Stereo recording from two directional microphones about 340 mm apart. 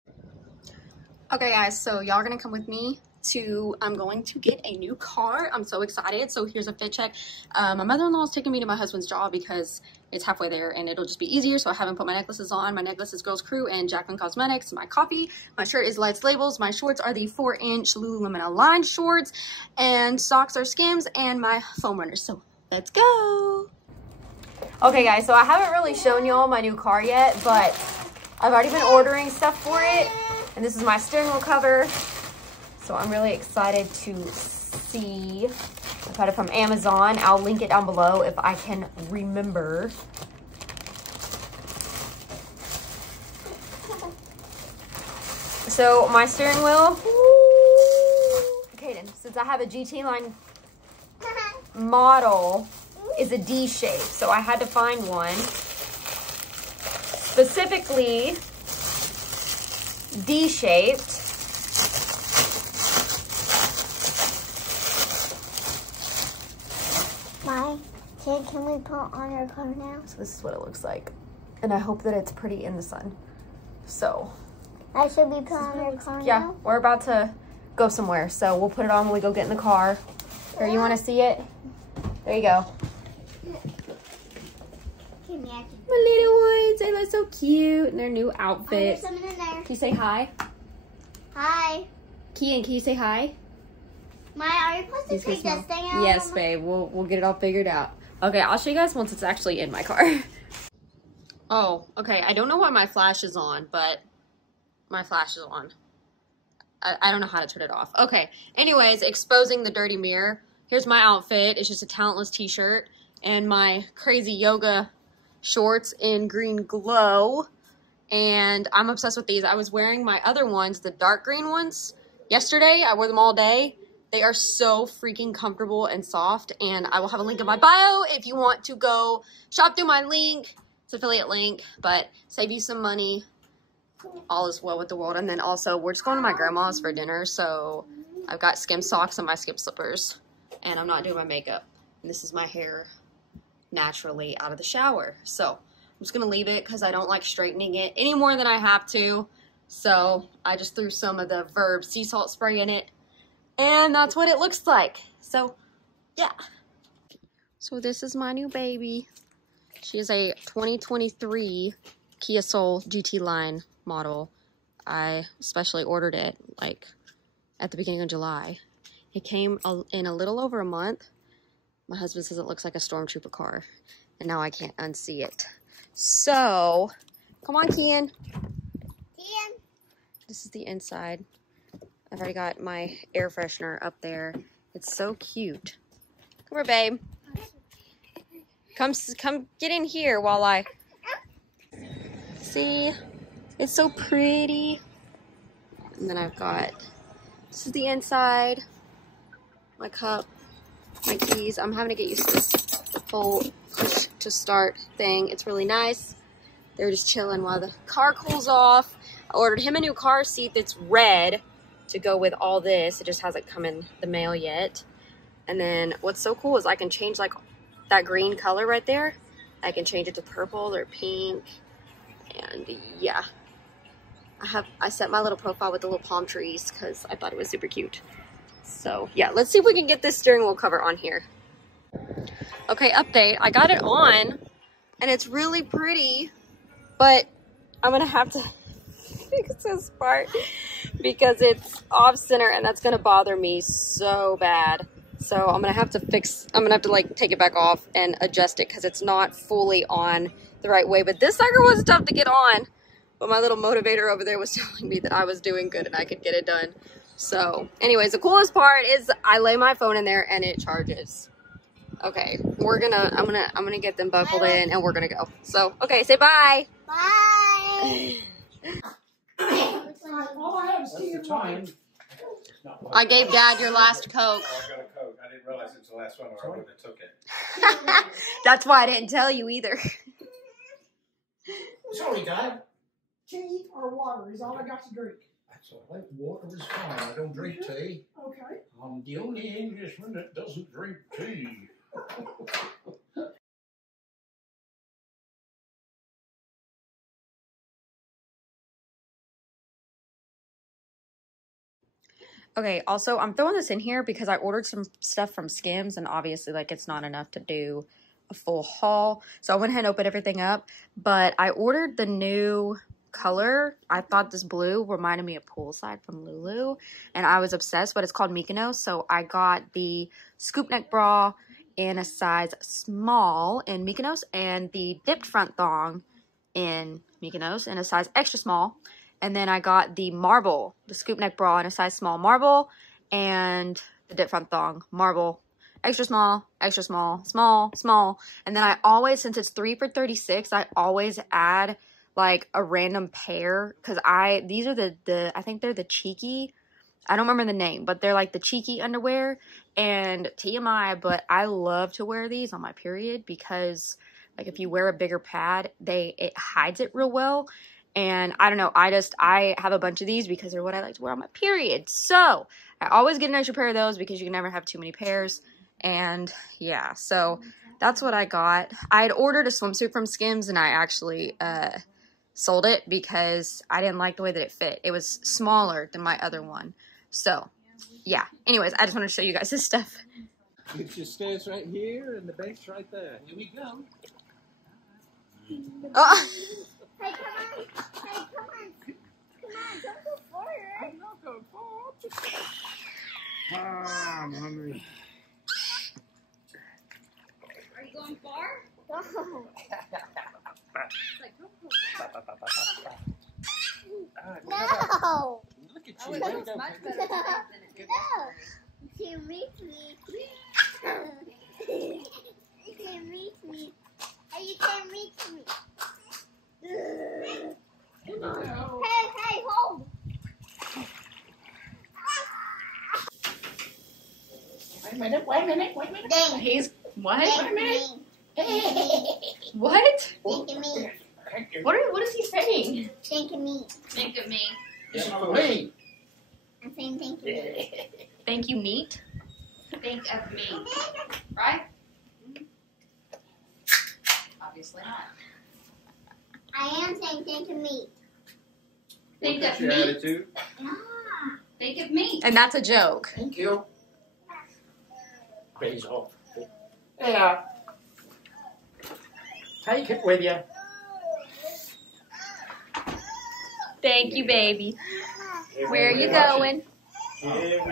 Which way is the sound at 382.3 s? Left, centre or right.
Centre.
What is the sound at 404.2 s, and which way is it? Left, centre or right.
Babbling, centre.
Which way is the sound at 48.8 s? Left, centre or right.
Centre.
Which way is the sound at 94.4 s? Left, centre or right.
Centre.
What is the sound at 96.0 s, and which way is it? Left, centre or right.
A woman's voice, centre.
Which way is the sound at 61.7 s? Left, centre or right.
Centre.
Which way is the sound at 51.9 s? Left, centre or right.
Centre.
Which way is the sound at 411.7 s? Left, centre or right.
Centre.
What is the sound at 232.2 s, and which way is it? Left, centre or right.
Speech, centre.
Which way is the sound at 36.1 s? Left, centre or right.
Centre.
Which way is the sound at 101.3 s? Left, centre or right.
Centre.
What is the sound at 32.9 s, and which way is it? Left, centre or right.
A woman's voice, centre.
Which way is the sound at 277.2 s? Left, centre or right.
Centre.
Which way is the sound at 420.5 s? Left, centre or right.
Centre.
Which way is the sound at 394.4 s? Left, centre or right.
Centre.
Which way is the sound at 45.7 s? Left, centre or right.
Centre.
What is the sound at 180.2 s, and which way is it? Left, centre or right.
Speech, centre.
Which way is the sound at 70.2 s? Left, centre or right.
Centre.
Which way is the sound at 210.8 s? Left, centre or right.
Centre.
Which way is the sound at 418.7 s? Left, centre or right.
Centre.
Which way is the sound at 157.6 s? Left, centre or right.
Centre.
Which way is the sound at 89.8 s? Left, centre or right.
Centre.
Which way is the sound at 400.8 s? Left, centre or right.
Centre.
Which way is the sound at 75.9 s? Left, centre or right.
Centre.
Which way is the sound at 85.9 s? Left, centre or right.
Centre.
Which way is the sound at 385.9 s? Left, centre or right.
Centre.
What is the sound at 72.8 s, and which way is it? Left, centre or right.
Child singing, centre.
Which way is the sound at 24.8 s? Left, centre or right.
Centre.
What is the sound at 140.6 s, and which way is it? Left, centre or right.
A woman's voice, centre.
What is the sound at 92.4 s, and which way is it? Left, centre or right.
Child singing, centre.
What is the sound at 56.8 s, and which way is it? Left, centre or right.
Speech, centre.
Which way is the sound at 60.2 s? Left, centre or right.
Centre.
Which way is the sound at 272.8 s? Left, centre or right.
Centre.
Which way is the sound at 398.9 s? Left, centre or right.
Centre.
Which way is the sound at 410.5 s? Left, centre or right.
Centre.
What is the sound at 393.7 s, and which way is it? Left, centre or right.
Speech, centre.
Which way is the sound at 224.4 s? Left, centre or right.
Centre.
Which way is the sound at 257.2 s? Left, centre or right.
Centre.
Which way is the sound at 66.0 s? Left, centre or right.
Centre.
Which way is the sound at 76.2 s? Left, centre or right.
Centre.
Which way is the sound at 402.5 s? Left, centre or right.
Centre.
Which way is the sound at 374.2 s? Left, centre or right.
Centre.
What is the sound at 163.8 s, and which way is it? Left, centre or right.
Speech, centre.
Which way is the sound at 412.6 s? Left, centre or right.
Centre.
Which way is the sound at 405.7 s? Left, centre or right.
Centre.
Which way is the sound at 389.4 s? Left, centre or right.
Centre.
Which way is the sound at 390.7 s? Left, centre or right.
Centre.